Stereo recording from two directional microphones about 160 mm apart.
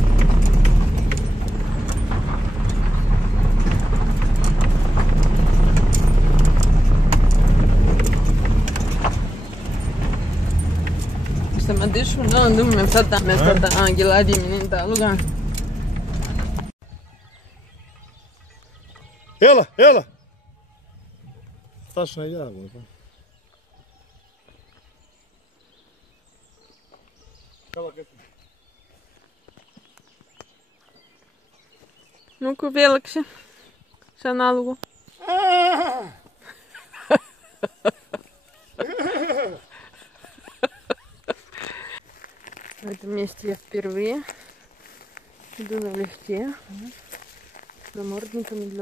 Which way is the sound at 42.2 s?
55° left (ahead or behind).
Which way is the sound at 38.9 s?
70° right (ahead or behind).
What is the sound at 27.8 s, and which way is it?
Speech, 65° left (ahead or behind).